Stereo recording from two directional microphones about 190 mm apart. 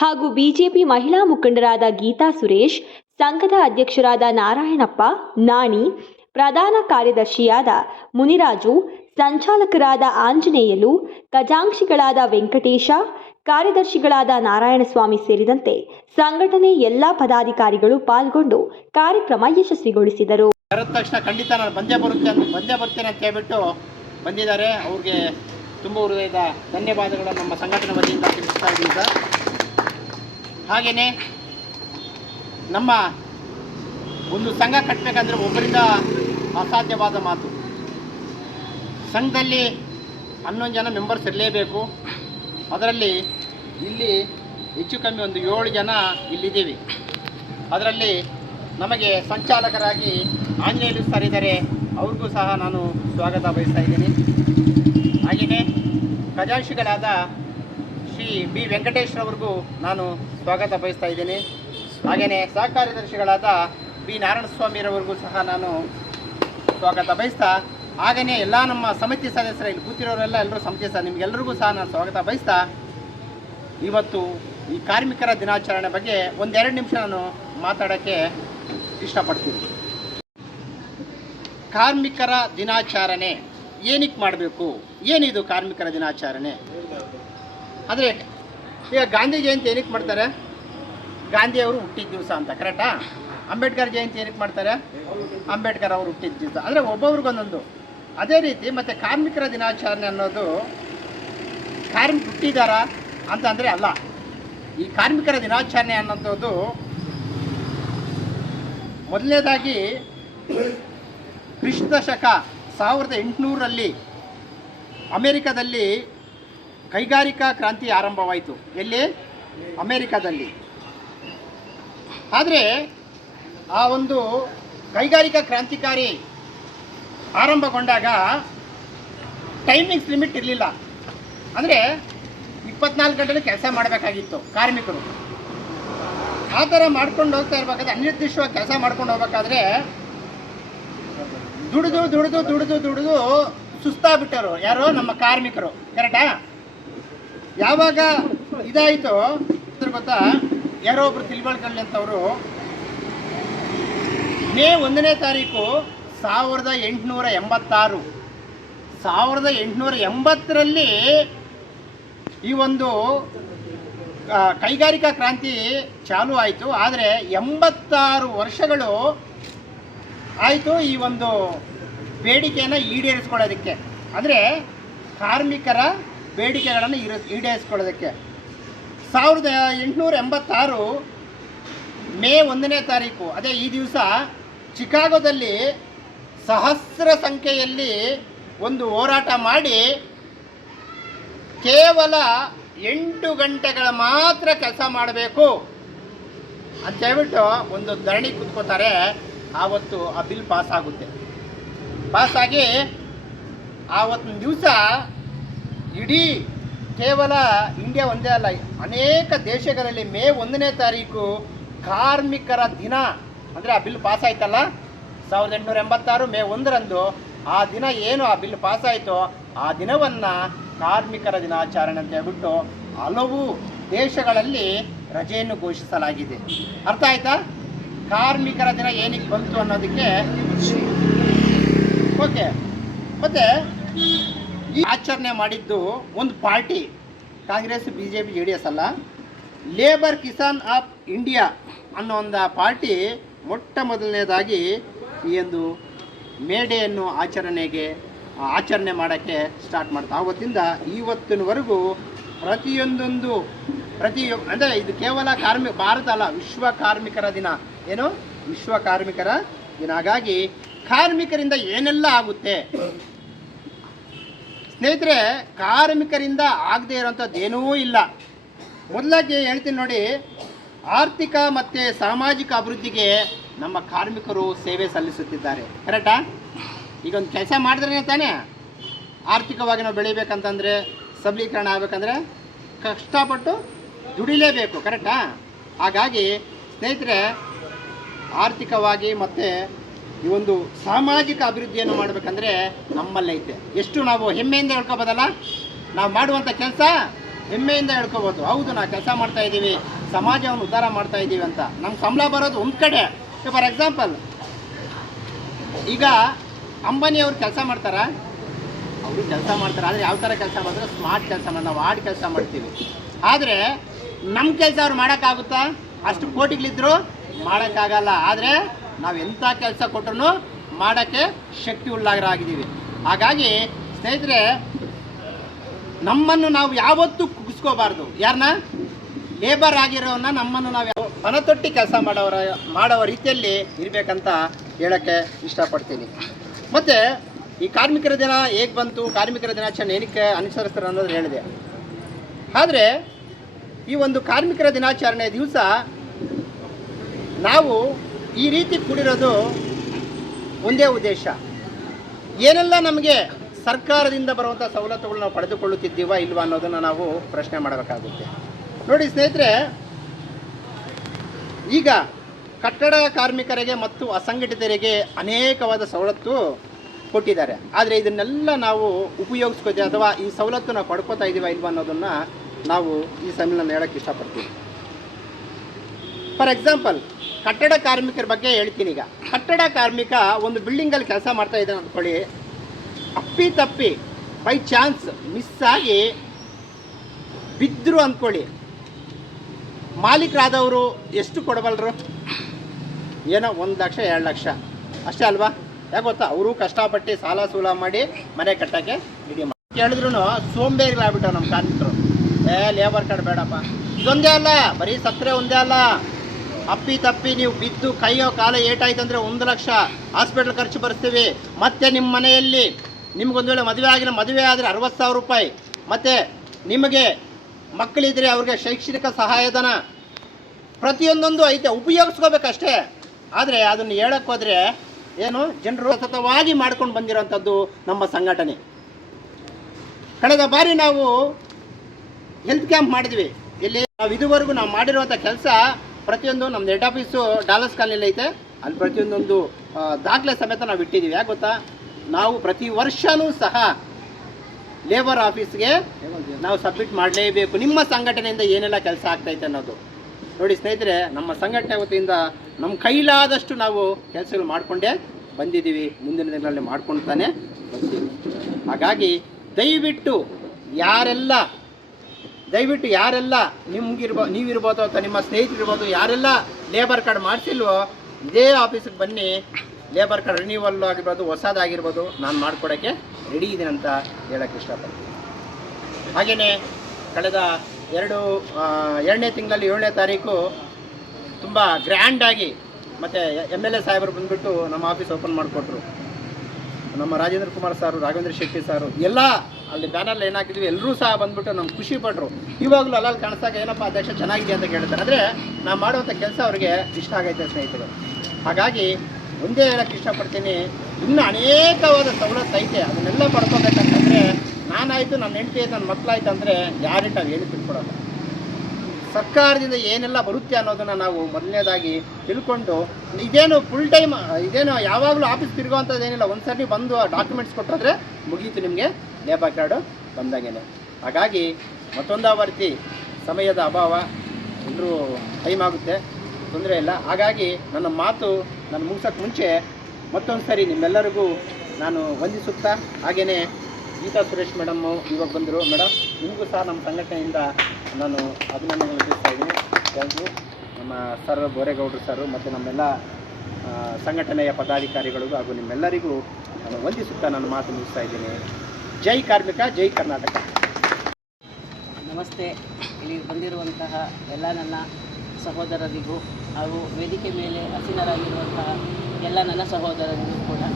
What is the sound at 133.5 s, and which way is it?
Speech, centre (ahead or behind).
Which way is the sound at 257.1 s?
5° right (ahead or behind).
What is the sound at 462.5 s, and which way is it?
Speech, 5° right (ahead or behind).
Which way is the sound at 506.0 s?
5° right (ahead or behind).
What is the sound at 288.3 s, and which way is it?
Speech, centre (ahead or behind).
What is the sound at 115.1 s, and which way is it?
A woman's voice, centre (ahead or behind).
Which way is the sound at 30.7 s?
Centre (ahead or behind).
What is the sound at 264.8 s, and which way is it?
Speech, 5° right (ahead or behind).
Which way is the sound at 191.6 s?
5° right (ahead or behind).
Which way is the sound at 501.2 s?
5° right (ahead or behind).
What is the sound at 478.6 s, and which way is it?
Speech, centre (ahead or behind).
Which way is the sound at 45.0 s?
Centre (ahead or behind).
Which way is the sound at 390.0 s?
5° left (ahead or behind).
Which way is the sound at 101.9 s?
5° right (ahead or behind).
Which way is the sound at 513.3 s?
Centre (ahead or behind).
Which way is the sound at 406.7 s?
Centre (ahead or behind).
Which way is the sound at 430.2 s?
Centre (ahead or behind).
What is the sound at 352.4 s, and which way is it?
A man's voice, centre (ahead or behind).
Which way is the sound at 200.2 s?
5° right (ahead or behind).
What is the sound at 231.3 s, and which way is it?
Vehicle, 45° left (ahead or behind).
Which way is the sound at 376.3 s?
Centre (ahead or behind).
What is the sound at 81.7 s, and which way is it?
A man's voice, centre (ahead or behind).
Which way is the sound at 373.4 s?
Centre (ahead or behind).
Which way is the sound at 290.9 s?
Centre (ahead or behind).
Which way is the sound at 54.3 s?
60° left (ahead or behind).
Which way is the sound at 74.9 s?
Centre (ahead or behind).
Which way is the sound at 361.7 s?
5° left (ahead or behind).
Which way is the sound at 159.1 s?
5° right (ahead or behind).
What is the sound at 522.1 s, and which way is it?
Speech, centre (ahead or behind).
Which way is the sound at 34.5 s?
Centre (ahead or behind).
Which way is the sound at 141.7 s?
5° right (ahead or behind).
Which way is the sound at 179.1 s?
Centre (ahead or behind).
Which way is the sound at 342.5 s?
Centre (ahead or behind).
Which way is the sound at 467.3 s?
Centre (ahead or behind).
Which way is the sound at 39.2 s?
Centre (ahead or behind).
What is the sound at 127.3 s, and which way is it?
Speech, centre (ahead or behind).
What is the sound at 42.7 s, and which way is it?
A man's voice, 5° right (ahead or behind).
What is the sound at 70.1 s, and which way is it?
Speech, centre (ahead or behind).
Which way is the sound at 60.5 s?
Centre (ahead or behind).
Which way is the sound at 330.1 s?
5° left (ahead or behind).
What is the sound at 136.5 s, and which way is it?
Speech, 5° right (ahead or behind).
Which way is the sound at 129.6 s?
5° right (ahead or behind).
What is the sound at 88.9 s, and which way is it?
Speech, centre (ahead or behind).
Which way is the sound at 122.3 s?
Centre (ahead or behind).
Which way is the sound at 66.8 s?
Centre (ahead or behind).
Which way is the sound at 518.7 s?
Centre (ahead or behind).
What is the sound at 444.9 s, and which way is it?
Speech, centre (ahead or behind).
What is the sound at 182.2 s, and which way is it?
A man's voice, centre (ahead or behind).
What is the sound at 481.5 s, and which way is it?
Speech, centre (ahead or behind).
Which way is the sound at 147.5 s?
Centre (ahead or behind).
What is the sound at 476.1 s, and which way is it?
Speech, centre (ahead or behind).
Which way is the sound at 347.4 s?
Centre (ahead or behind).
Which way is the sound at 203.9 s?
5° right (ahead or behind).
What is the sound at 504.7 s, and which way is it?
Speech, 5° right (ahead or behind).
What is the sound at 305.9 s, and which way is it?
A woman's voice, centre (ahead or behind).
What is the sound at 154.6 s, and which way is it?
A man's voice, 5° right (ahead or behind).